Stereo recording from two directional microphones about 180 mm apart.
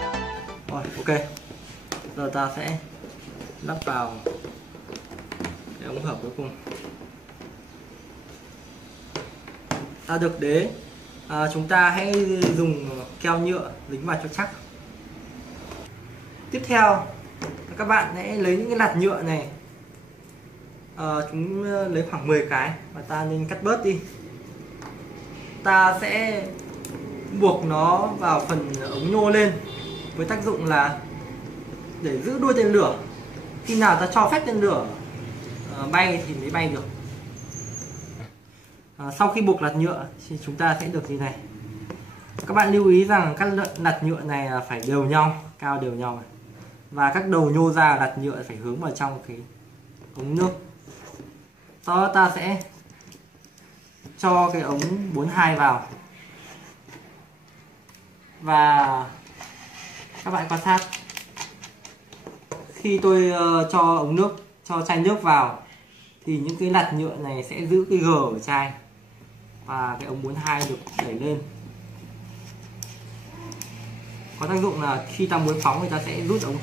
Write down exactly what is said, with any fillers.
Rồi, ok. Giờ ta sẽ lắp vào cái ống hở cuối cùng. Ta được đế, à, chúng ta hãy dùng keo nhựa dính vào cho chắc. Tiếp theo các bạn hãy lấy những cái lạt nhựa này, à, chúng lấy khoảng mười cái và ta nên cắt bớt đi. Ta sẽ buộc nó vào phần ống nhô lên với tác dụng là để giữ đuôi tên lửa. Khi nào ta cho phép tên lửa uh, bay thì mới bay được. À, sau khi buộc lạt nhựa thì chúng ta sẽ được như này. Các bạn lưu ý rằng các lạt nhựa này là phải đều nhau, cao đều nhau này. Và các đầu nhô ra lạt nhựa phải hướng vào trong cái ống nước. Sau đó ta sẽ cho cái ống bốn mươi hai vào. Và các bạn quan sát, khi tôi uh, cho ống nước, cho chai nước vào thì những cái lạt nhựa này sẽ giữ cái G ở chai và cái ống bốn mươi hai được đẩy lên. Có tác dụng là khi ta muốn phóng thì ta sẽ rút ống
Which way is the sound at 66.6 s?
15° right (ahead or behind).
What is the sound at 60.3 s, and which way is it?
Speech, 10° right (ahead or behind).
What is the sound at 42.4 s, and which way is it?
Speech, 10° right (ahead or behind).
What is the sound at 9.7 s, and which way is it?
Drawer open or close, centre (ahead or behind).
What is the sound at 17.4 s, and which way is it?
Speech, centre (ahead or behind).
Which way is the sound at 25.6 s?
Centre (ahead or behind).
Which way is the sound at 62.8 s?
10° right (ahead or behind).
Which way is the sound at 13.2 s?
Centre (ahead or behind).